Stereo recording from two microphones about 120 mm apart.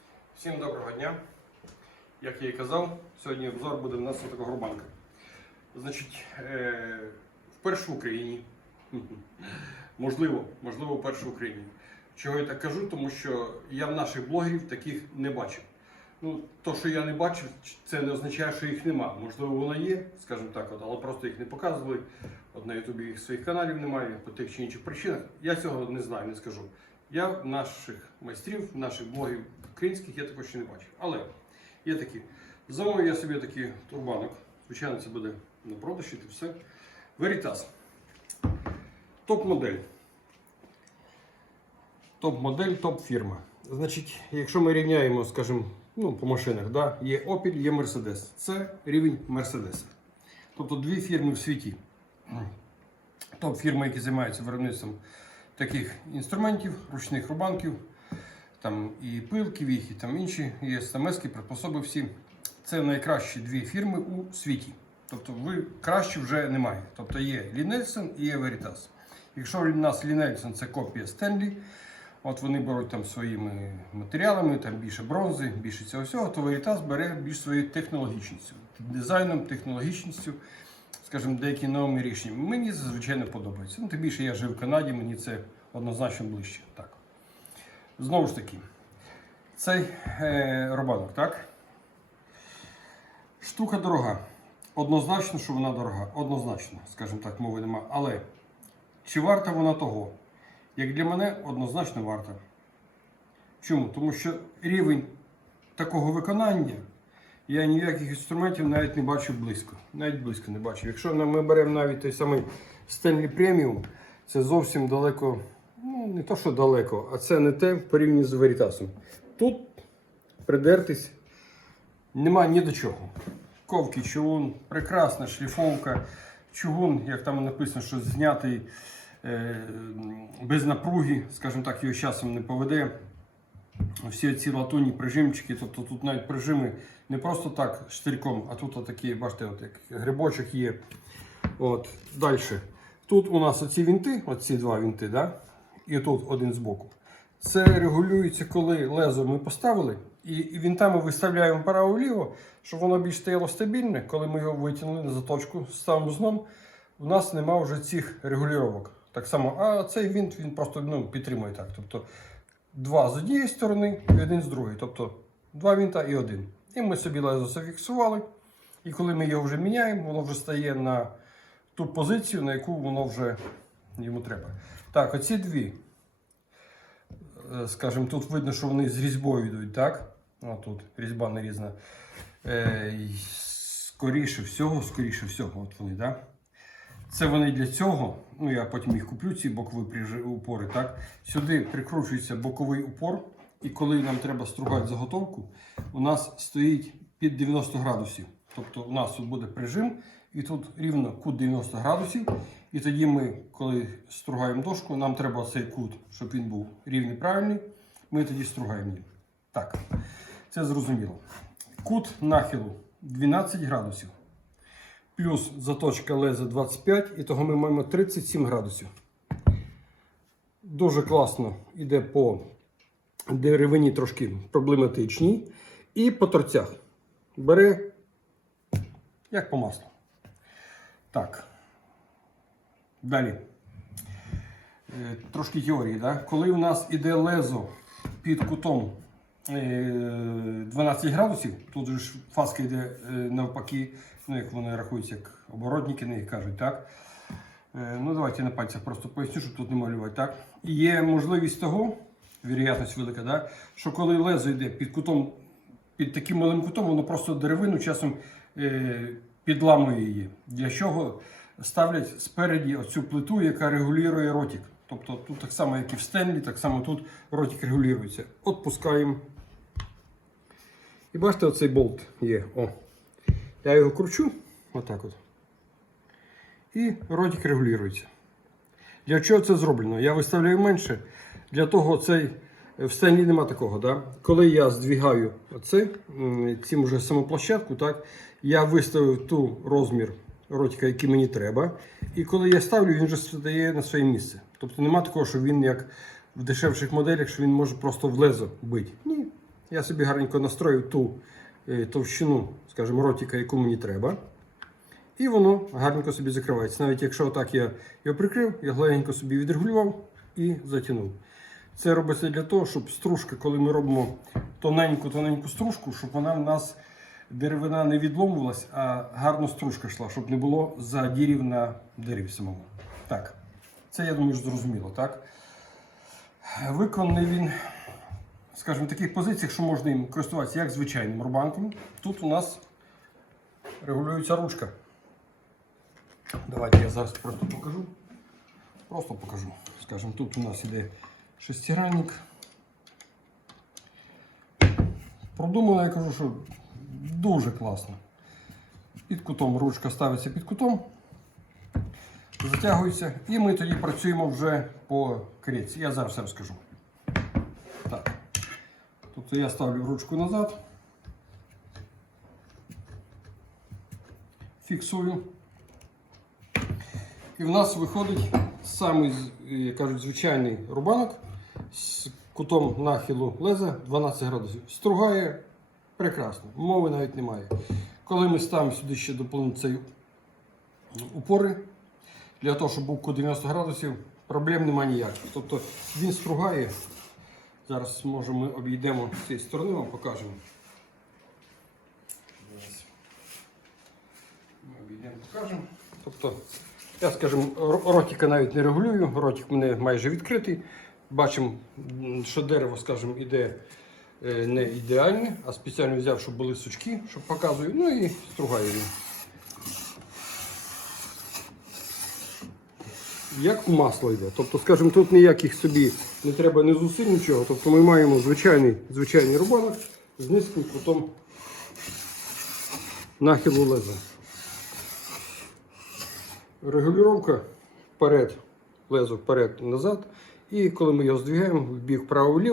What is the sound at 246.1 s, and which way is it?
Speech, 15° right (ahead or behind).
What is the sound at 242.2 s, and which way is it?
Speech, 25° right (ahead or behind).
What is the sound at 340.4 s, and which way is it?
Speech, 50° right (ahead or behind).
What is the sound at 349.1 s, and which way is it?
Speech, 45° right (ahead or behind).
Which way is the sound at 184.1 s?
Centre (ahead or behind).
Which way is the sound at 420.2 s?
60° left (ahead or behind).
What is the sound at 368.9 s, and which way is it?
Speech, 50° right (ahead or behind).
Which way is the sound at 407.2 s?
25° left (ahead or behind).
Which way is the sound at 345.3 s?
45° right (ahead or behind).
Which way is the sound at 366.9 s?
25° right (ahead or behind).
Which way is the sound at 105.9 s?
15° right (ahead or behind).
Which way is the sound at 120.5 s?
20° right (ahead or behind).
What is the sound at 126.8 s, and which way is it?
Speech, 15° right (ahead or behind).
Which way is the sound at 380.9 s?
40° right (ahead or behind).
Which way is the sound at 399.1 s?
5° left (ahead or behind).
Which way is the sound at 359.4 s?
55° right (ahead or behind).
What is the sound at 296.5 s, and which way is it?
Speech, 25° right (ahead or behind).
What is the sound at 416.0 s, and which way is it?
Speech, 60° left (ahead or behind).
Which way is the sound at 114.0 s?
20° right (ahead or behind).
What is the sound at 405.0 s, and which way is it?
Speech, 55° left (ahead or behind).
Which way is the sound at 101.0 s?
15° right (ahead or behind).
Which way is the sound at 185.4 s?
10° right (ahead or behind).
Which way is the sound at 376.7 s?
45° right (ahead or behind).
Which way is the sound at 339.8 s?
55° right (ahead or behind).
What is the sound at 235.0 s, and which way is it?
Speech, 25° right (ahead or behind).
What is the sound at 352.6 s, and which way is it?
Speech, 25° right (ahead or behind).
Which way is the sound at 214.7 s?
20° right (ahead or behind).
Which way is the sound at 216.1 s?
15° right (ahead or behind).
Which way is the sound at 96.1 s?
20° right (ahead or behind).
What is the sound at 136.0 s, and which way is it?
Speech, 20° right (ahead or behind).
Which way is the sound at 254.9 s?
20° right (ahead or behind).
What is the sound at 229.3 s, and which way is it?
Speech, 20° right (ahead or behind).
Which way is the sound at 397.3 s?
25° left (ahead or behind).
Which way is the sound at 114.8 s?
Centre (ahead or behind).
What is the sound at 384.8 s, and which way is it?
Speech, 50° right (ahead or behind).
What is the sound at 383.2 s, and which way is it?
A man's voice, 40° right (ahead or behind).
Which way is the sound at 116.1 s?
20° right (ahead or behind).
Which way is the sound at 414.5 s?
30° left (ahead or behind).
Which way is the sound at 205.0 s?
25° right (ahead or behind).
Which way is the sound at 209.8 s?
20° right (ahead or behind).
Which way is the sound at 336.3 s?
20° right (ahead or behind).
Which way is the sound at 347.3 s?
45° right (ahead or behind).